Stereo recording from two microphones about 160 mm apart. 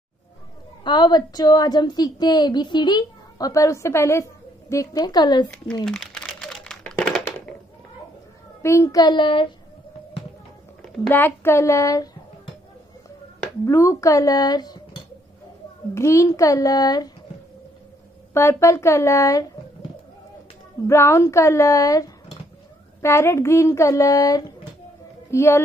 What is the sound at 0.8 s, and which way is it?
A woman's voice, 25° left (ahead or behind).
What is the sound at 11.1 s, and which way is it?
A woman's voice, 10° left (ahead or behind).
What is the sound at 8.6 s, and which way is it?
A woman's voice, 20° left (ahead or behind).